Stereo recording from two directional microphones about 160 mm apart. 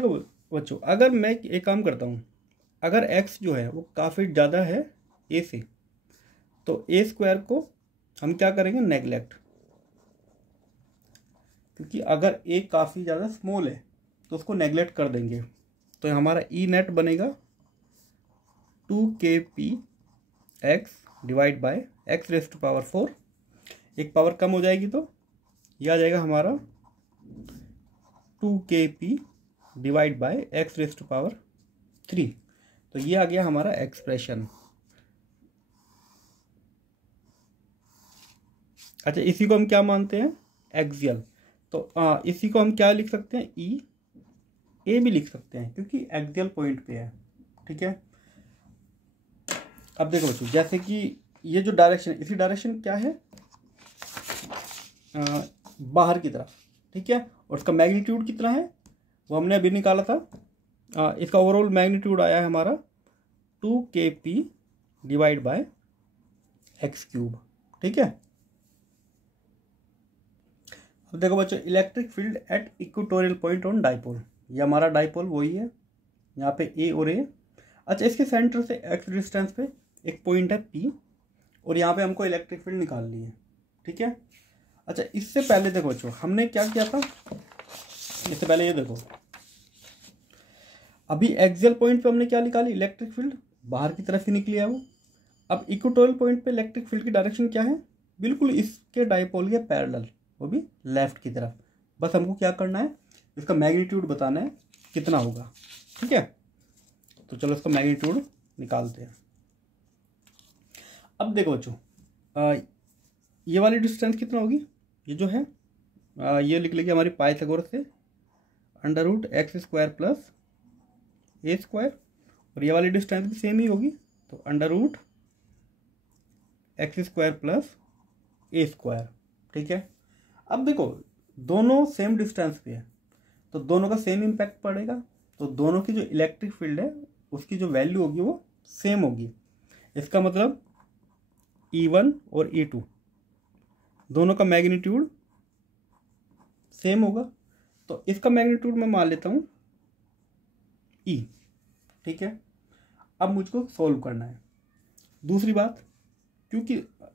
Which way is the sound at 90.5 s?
25° right (ahead or behind).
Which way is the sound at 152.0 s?
20° right (ahead or behind).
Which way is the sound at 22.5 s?
55° right (ahead or behind).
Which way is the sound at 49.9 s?
35° right (ahead or behind).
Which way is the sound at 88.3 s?
35° right (ahead or behind).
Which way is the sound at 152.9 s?
25° right (ahead or behind).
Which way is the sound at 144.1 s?
45° right (ahead or behind).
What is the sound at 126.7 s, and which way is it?
Speech, 55° right (ahead or behind).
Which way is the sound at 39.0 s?
45° right (ahead or behind).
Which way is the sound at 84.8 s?
25° right (ahead or behind).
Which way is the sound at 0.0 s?
45° right (ahead or behind).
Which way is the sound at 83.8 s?
40° right (ahead or behind).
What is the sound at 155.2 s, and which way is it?
Speech, 45° right (ahead or behind).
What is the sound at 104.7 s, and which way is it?
Speech, 40° right (ahead or behind).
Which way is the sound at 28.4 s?
40° right (ahead or behind).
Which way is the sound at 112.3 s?
50° right (ahead or behind).